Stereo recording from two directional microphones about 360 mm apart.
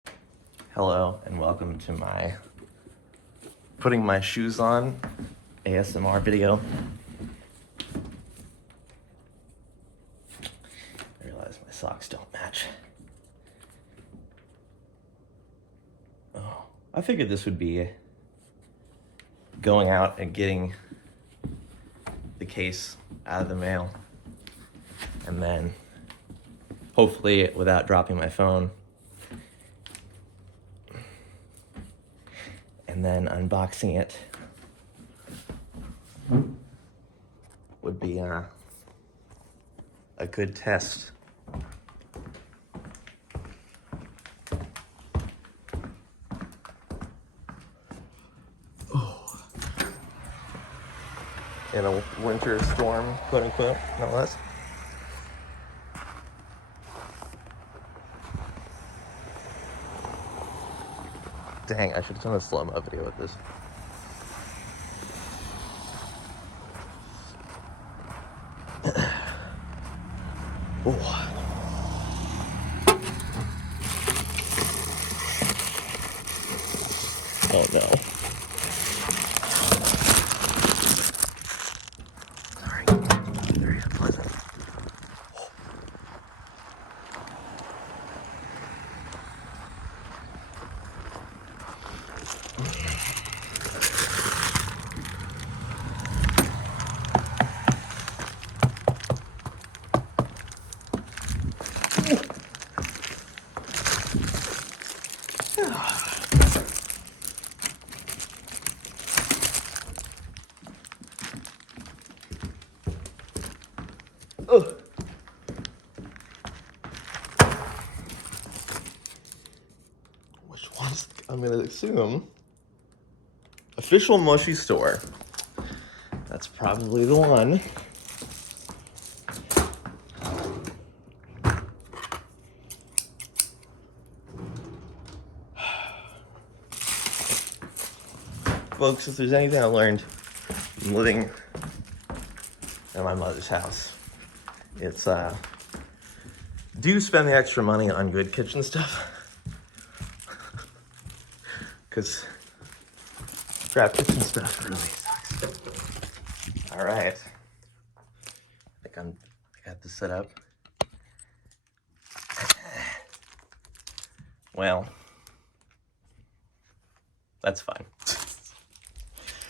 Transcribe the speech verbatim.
Hello and welcome to my putting my shoes on A S M R video. I realize my socks don't match. Oh, I figured this would be going out and getting the case out of the mail and then hopefully without dropping my phone, and then unboxing it would be uh, a good test. Oh. In a winter storm, quote unquote, no less. Dang, I should have done a slow-mo video with this. Oh. Oh no. Sorry. Very unpleasant. Oh. Which one's, I'm gonna assume, Official Moshi Store. That's probably the one. Folks, if there's anything I learned from living at my mother's house, it's uh, do spend the extra money on good kitchen stuff. Because crap kitchen stuff really sucks. All right. I think I'm, I got this set up. Well, that's fine.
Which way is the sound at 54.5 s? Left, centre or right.
Left.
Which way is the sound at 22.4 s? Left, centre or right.
Centre.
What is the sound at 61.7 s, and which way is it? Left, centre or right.
Speech, centre.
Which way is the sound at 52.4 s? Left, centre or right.
Centre.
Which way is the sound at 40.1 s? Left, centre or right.
Centre.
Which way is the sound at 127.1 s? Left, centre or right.
Centre.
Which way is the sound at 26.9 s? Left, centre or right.
Centre.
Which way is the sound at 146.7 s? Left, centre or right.
Centre.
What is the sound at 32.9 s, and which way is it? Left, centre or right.
Speech, right.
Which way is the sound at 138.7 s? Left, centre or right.
Centre.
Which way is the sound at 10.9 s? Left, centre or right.
Right.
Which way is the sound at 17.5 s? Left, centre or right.
Right.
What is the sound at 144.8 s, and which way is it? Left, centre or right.
Speech, centre.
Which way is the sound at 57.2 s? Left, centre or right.
Centre.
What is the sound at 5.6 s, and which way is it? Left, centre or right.
Speech, right.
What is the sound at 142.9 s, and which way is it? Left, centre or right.
Speech, centre.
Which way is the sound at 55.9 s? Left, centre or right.
Centre.